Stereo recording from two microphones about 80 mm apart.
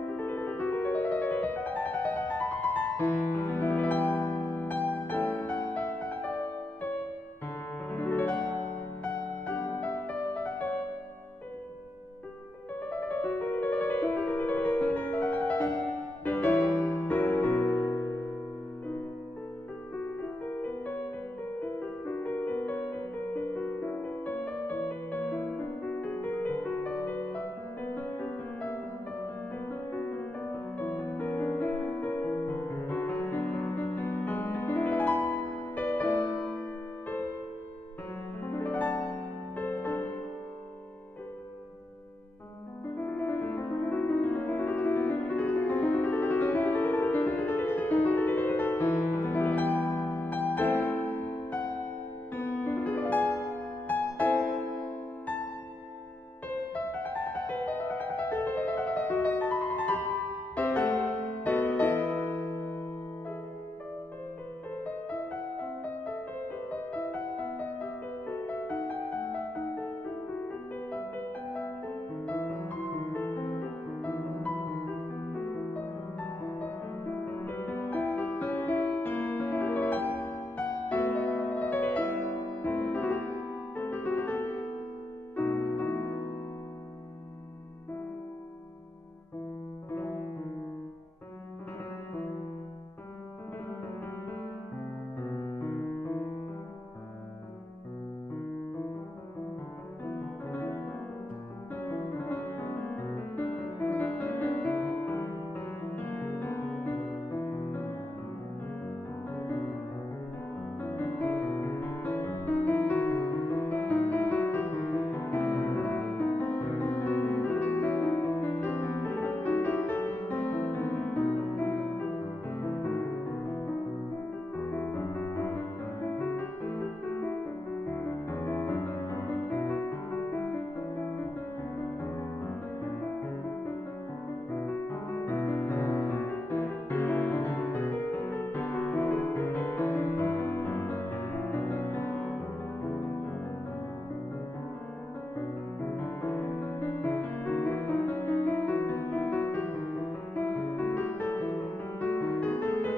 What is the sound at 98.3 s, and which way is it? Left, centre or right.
Music, left.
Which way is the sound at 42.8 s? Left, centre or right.
Left.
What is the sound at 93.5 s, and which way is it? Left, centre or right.
Music, left.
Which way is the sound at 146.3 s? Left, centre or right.
Left.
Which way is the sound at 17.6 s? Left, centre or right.
Left.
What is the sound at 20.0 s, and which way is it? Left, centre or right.
Music, left.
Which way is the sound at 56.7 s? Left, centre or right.
Left.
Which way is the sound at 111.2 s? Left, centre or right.
Left.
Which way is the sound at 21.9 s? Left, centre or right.
Left.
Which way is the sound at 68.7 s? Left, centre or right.
Left.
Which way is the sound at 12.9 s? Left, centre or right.
Left.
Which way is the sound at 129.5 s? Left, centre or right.
Left.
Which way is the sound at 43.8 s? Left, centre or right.
Left.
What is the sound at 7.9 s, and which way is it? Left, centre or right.
Music, left.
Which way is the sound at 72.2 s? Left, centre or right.
Left.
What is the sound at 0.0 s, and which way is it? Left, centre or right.
Music, left.